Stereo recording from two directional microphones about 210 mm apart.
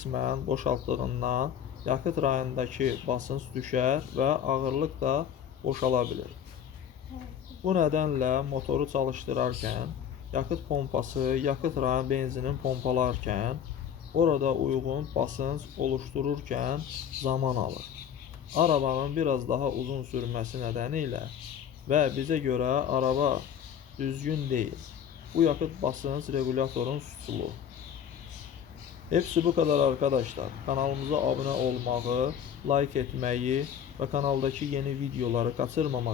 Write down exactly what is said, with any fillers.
qismən boşaltdığından yaxıt rayındakı basınç düşər və ağırlıq da boşala bilir. Bu nədənlə motoru çalışdırarkən yaxıt pompası yaxıt rayon benzinin pompalarkən orada uyğun basınç oluştururkən zaman alır. Arabanın biraz daha uzun sürməsi nedeniyle və bizə görə araba düzgün değil. Bu yakıt basınç regulatorun suçlu. Hepsi bu kadar arkadaşlar. Kanalımıza abone olmağı, like etmeyi ve kanaldaki yeni videoları kaçırmamak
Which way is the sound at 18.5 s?
35° right (ahead or behind).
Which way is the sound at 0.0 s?
35° right (ahead or behind).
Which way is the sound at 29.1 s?
35° right (ahead or behind).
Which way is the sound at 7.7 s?
35° right (ahead or behind).